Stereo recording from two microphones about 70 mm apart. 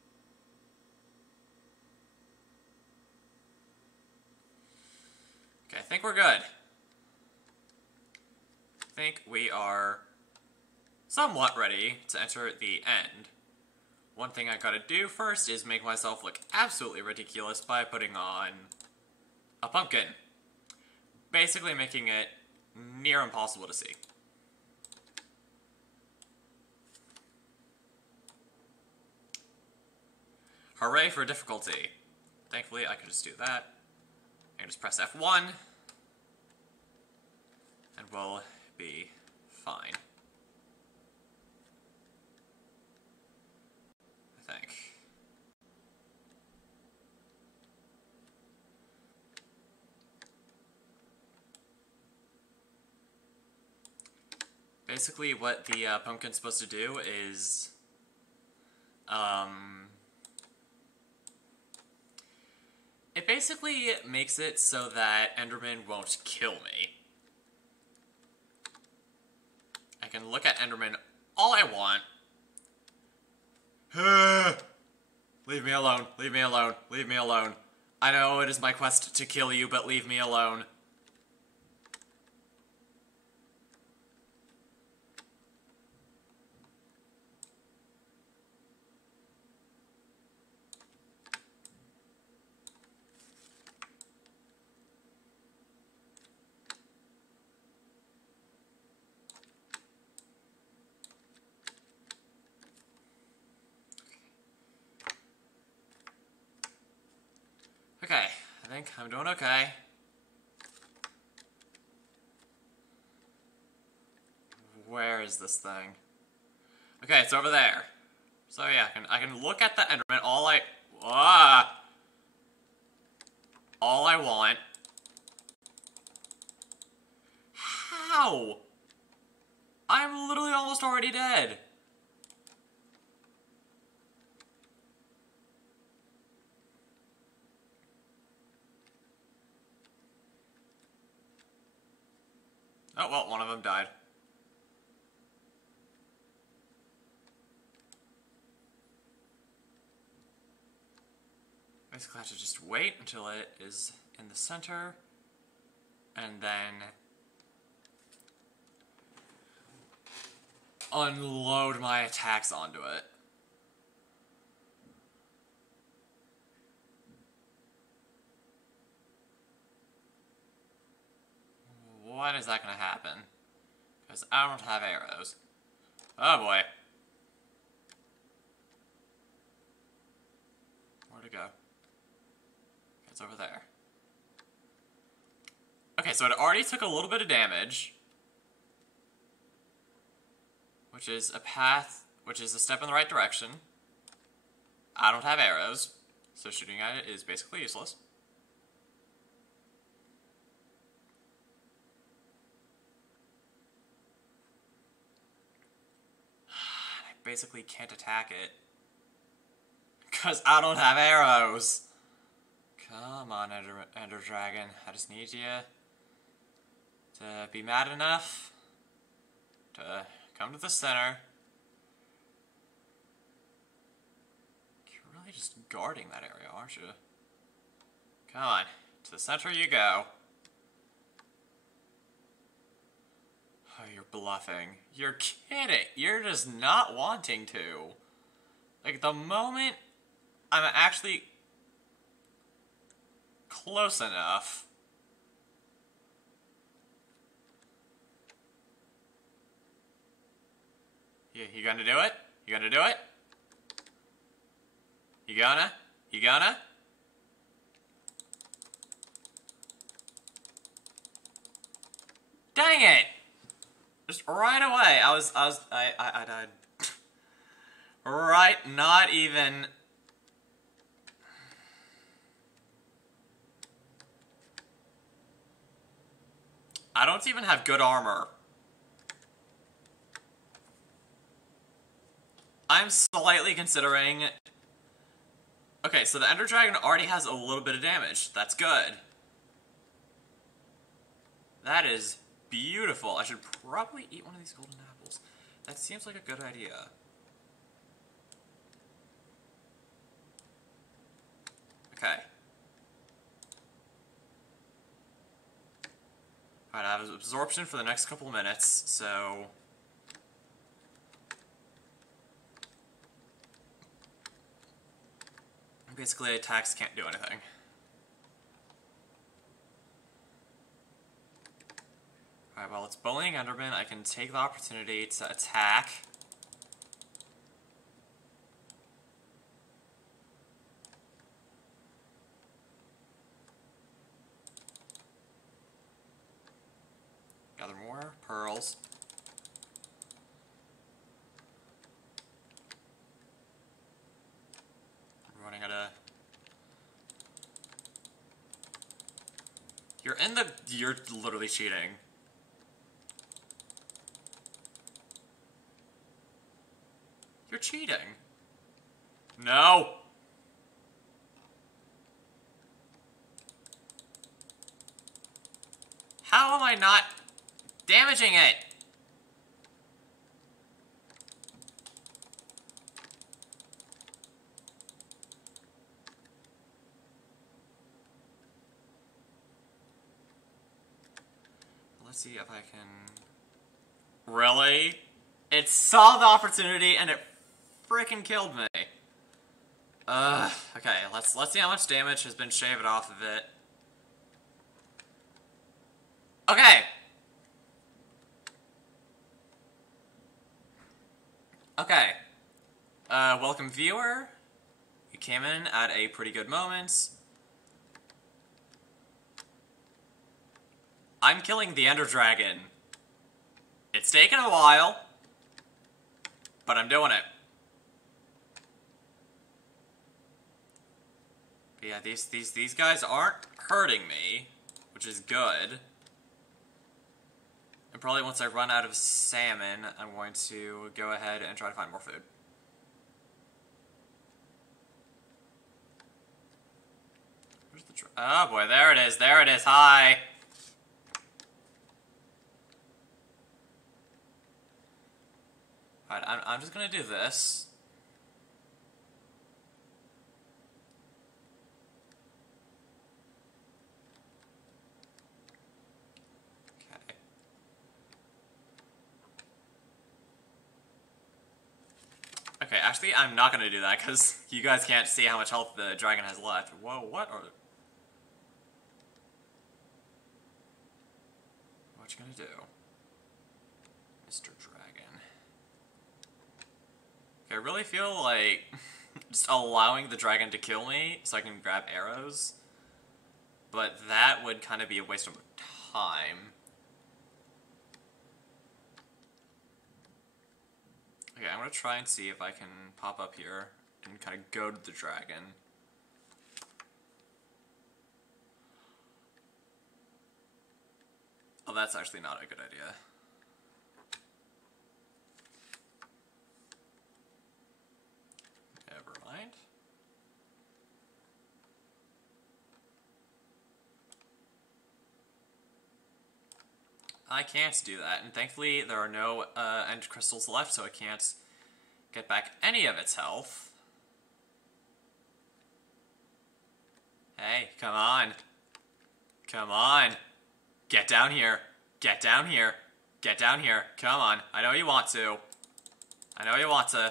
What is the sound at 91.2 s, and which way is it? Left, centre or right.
Computer keyboard, centre.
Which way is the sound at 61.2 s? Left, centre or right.
Right.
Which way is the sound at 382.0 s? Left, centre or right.
Centre.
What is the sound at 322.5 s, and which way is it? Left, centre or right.
Speech, centre.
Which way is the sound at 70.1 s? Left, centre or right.
Centre.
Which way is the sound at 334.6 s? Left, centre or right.
Right.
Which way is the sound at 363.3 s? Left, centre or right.
Right.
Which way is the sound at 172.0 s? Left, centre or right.
Centre.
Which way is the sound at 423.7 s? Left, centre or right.
Centre.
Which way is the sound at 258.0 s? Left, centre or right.
Right.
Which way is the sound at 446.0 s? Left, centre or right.
Centre.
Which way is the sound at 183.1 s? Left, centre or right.
Centre.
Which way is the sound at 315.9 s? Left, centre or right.
Centre.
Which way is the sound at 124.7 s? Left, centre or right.
Right.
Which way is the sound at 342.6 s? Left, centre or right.
Right.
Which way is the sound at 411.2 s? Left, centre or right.
Centre.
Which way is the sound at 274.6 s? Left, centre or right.
Centre.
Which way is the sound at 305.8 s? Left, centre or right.
Centre.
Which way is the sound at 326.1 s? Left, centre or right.
Right.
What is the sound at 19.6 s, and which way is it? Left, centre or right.
Speech, centre.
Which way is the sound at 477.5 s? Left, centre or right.
Centre.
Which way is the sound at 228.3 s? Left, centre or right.
Centre.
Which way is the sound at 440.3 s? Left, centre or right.
Centre.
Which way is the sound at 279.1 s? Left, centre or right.
Centre.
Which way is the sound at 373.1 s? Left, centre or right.
Right.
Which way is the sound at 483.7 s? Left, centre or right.
Centre.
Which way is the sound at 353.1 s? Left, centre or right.
Right.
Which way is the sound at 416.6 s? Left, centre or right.
Centre.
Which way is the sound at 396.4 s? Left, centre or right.
Centre.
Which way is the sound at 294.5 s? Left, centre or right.
Right.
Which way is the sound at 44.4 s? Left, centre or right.
Centre.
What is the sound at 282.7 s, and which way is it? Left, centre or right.
A man's voice, centre.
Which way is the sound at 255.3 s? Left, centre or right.
Centre.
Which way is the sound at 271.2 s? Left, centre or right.
Centre.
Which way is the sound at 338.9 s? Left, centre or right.
Right.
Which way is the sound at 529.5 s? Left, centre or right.
Centre.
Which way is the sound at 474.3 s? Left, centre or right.
Centre.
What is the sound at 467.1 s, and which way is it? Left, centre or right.
A man's voice, centre.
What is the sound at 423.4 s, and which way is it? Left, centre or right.
Speech, centre.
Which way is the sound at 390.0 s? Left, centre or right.
Centre.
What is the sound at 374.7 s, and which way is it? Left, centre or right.
Mechanisms, right.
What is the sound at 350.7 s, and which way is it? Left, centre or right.
Speech, centre.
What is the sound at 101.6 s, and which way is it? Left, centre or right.
Typing, centre.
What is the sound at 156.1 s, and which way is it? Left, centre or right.
Speech, centre.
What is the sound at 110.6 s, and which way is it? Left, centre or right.
Typing, centre.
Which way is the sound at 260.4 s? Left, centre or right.
Right.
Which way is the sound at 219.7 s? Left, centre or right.
Centre.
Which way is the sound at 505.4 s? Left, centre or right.
Centre.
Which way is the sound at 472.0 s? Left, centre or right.
Centre.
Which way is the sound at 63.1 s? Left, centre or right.
Centre.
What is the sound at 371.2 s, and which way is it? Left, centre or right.
Mechanisms, right.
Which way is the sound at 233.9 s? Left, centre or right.
Centre.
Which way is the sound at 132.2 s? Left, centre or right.
Right.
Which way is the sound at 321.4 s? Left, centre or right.
Centre.